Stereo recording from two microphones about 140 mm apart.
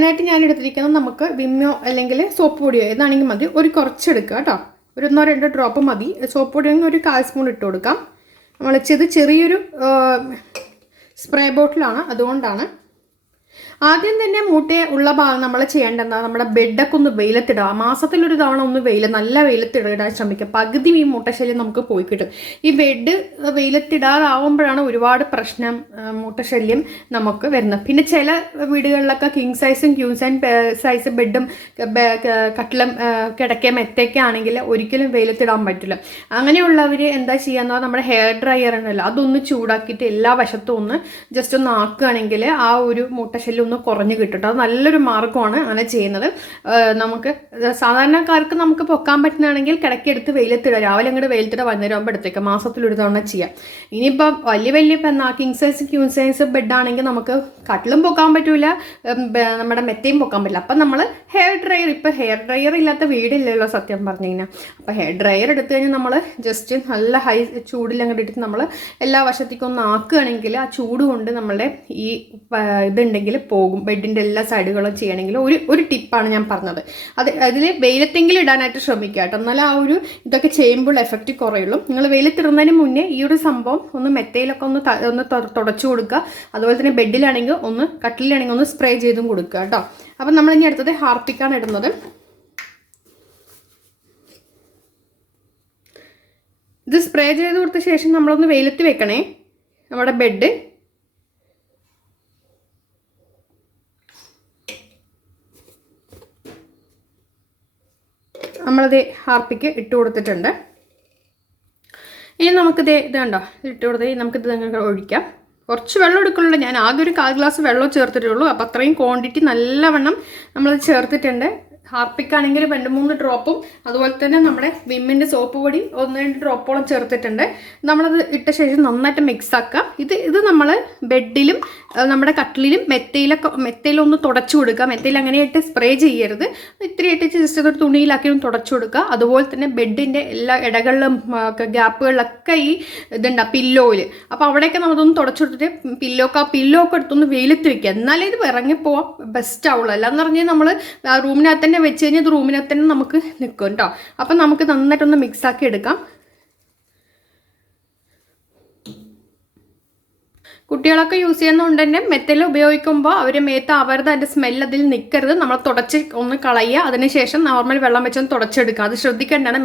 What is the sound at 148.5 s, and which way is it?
A woman's voice, centre (ahead or behind).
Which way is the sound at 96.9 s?
15° right (ahead or behind).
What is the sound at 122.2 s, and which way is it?
A woman's voice, 15° left (ahead or behind).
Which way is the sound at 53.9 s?
5° right (ahead or behind).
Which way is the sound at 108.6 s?
20° right (ahead or behind).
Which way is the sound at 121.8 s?
Centre (ahead or behind).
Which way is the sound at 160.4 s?
5° right (ahead or behind).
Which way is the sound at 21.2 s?
25° right (ahead or behind).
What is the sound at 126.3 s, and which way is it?
Speech, 10° right (ahead or behind).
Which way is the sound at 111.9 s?
5° left (ahead or behind).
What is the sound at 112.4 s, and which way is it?
A woman's voice, 15° right (ahead or behind).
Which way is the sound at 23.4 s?
25° right (ahead or behind).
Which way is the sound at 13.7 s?
20° right (ahead or behind).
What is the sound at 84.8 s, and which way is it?
Speech, 15° right (ahead or behind).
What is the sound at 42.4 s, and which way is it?
A woman's voice, 10° right (ahead or behind).